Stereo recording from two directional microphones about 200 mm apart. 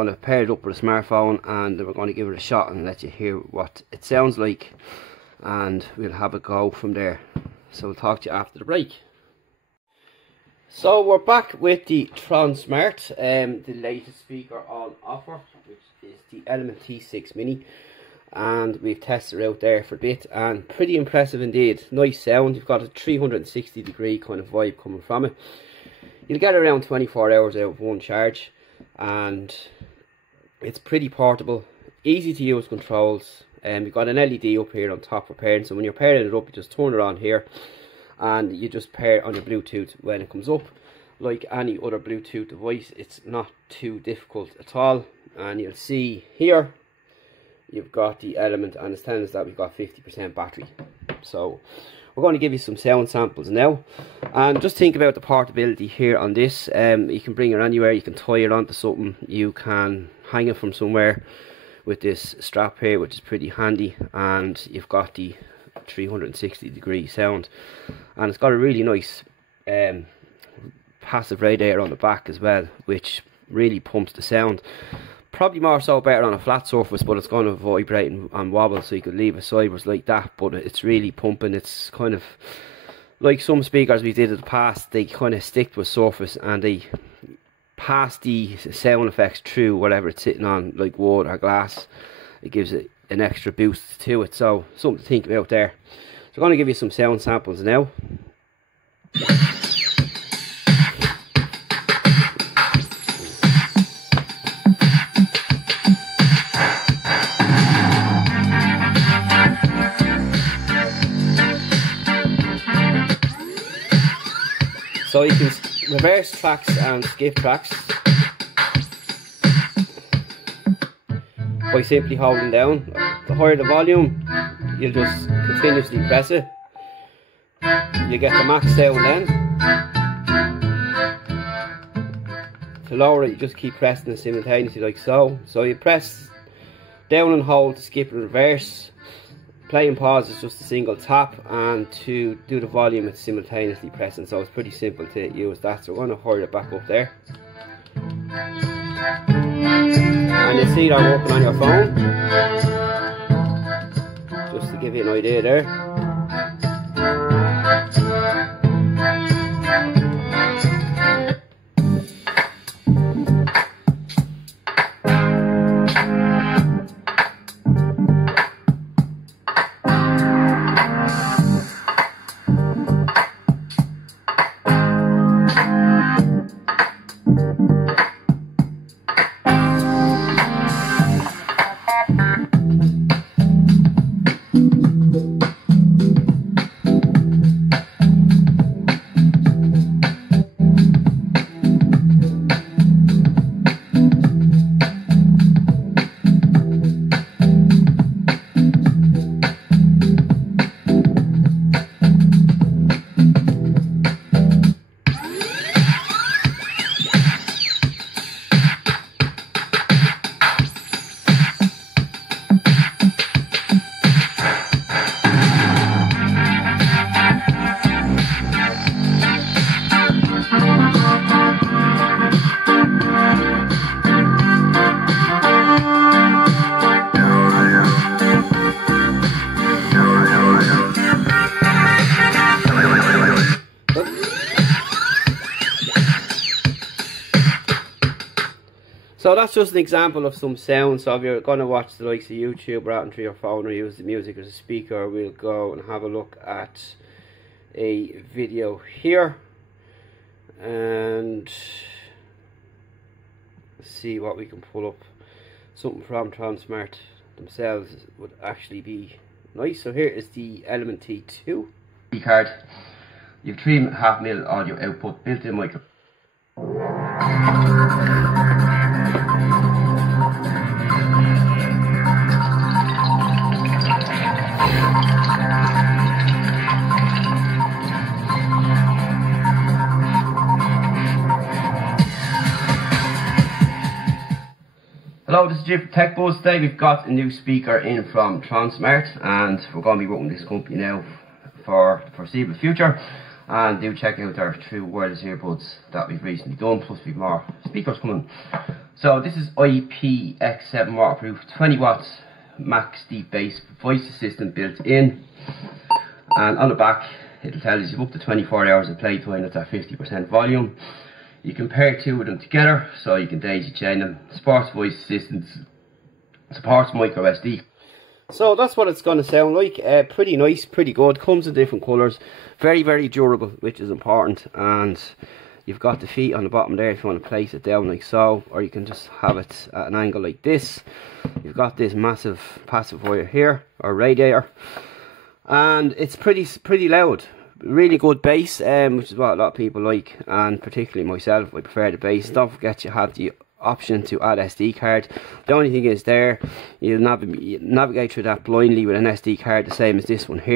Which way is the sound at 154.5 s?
20° right (ahead or behind).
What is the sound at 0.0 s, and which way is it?
Speech, 45° right (ahead or behind).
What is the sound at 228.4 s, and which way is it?
Music, 20° right (ahead or behind).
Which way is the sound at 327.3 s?
50° right (ahead or behind).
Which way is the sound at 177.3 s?
15° right (ahead or behind).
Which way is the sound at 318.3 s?
20° right (ahead or behind).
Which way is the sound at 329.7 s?
50° right (ahead or behind).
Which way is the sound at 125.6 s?
25° right (ahead or behind).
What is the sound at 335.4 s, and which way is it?
Speech, 45° right (ahead or behind).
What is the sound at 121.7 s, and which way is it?
Speech, 30° right (ahead or behind).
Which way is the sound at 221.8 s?
10° right (ahead or behind).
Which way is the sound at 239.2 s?
25° right (ahead or behind).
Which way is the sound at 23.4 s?
25° right (ahead or behind).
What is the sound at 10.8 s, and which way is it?
Speech, 20° right (ahead or behind).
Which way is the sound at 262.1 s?
Centre (ahead or behind).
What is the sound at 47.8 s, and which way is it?
Speech, 15° right (ahead or behind).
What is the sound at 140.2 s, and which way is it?
Speech, 30° right (ahead or behind).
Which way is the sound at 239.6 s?
40° right (ahead or behind).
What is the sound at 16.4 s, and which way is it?
Speech, 15° right (ahead or behind).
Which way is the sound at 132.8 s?
30° right (ahead or behind).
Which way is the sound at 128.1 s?
25° right (ahead or behind).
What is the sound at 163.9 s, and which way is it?
Music, 5° right (ahead or behind).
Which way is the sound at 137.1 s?
30° right (ahead or behind).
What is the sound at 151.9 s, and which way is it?
Music, 5° right (ahead or behind).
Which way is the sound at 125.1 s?
10° right (ahead or behind).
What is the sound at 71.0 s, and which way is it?
Speech, 50° right (ahead or behind).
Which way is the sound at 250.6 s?
10° right (ahead or behind).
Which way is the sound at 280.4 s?
Centre (ahead or behind).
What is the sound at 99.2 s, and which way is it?
Music, centre (ahead or behind).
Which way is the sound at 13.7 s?
10° right (ahead or behind).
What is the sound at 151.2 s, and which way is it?
Speech, 20° right (ahead or behind).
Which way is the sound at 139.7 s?
30° right (ahead or behind).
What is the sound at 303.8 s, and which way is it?
Speech, centre (ahead or behind).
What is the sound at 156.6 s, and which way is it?
Music, centre (ahead or behind).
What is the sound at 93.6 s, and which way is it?
Speech, 50° right (ahead or behind).